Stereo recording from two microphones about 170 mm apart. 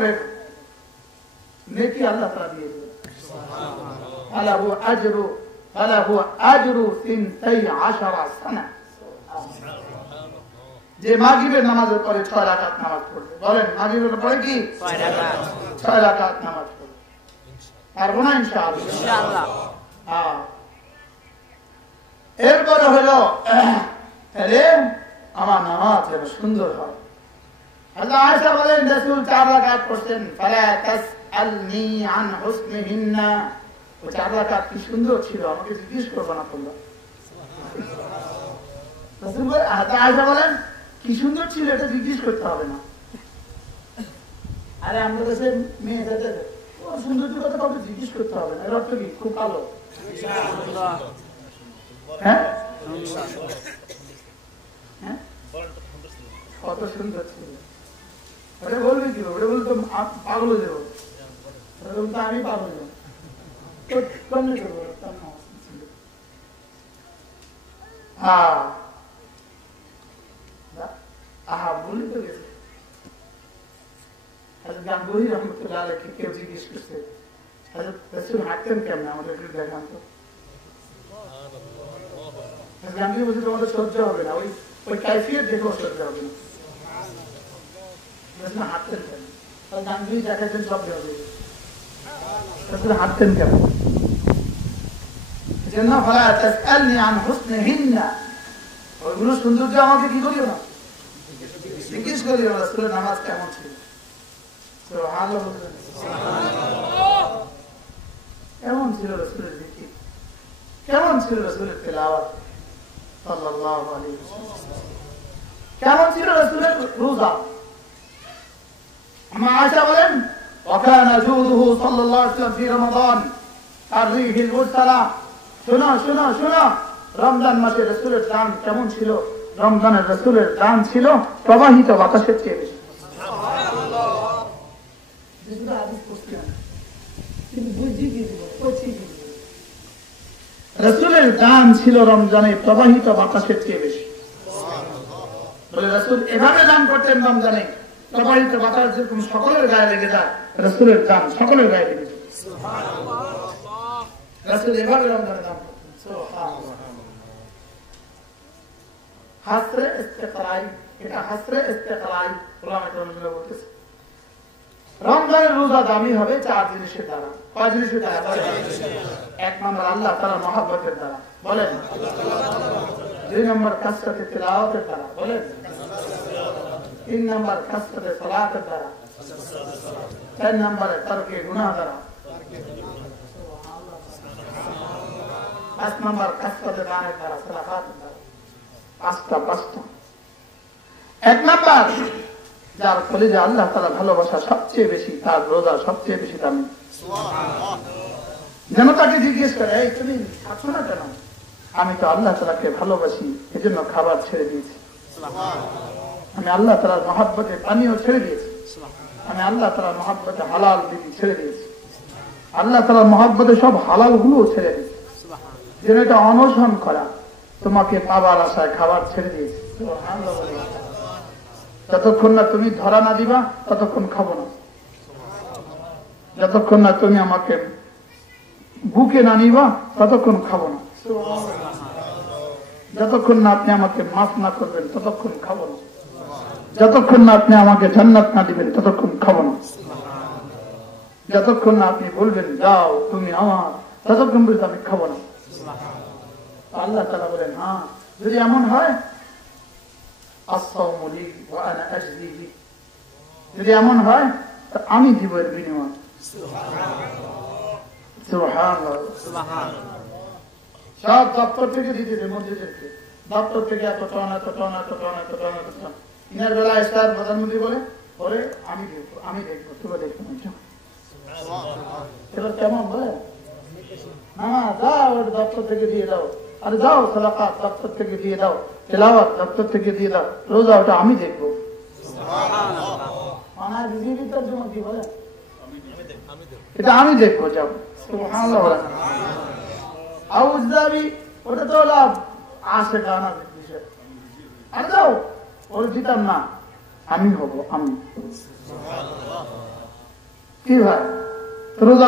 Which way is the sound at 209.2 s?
25° left (ahead or behind).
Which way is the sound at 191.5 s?
25° left (ahead or behind).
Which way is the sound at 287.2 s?
25° left (ahead or behind).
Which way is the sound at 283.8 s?
20° left (ahead or behind).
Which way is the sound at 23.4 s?
25° left (ahead or behind).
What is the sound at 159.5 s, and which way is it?
A woman's voice, 30° left (ahead or behind).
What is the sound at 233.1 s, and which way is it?
A man's voice, 25° left (ahead or behind).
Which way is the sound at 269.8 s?
35° left (ahead or behind).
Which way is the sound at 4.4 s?
20° left (ahead or behind).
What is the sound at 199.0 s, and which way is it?
A man's voice, 25° left (ahead or behind).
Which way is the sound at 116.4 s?
20° left (ahead or behind).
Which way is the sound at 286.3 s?
20° left (ahead or behind).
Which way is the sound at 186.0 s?
25° left (ahead or behind).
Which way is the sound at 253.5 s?
25° left (ahead or behind).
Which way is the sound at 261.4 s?
25° left (ahead or behind).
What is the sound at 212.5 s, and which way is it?
A man's voice, 25° left (ahead or behind).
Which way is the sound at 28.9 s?
30° left (ahead or behind).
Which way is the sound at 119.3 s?
20° left (ahead or behind).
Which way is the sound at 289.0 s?
70° left (ahead or behind).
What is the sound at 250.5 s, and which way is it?
A man's voice, 25° left (ahead or behind).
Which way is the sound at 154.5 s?
70° right (ahead or behind).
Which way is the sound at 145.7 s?
30° right (ahead or behind).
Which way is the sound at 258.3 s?
25° left (ahead or behind).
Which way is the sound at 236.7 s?
25° left (ahead or behind).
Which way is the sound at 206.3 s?
25° left (ahead or behind).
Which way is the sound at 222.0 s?
25° left (ahead or behind).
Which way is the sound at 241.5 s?
25° left (ahead or behind).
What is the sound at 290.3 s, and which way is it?
A man's voice, 20° left (ahead or behind).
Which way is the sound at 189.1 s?
25° left (ahead or behind).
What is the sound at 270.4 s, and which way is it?
A man's voice, 25° left (ahead or behind).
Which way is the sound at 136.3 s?
70° right (ahead or behind).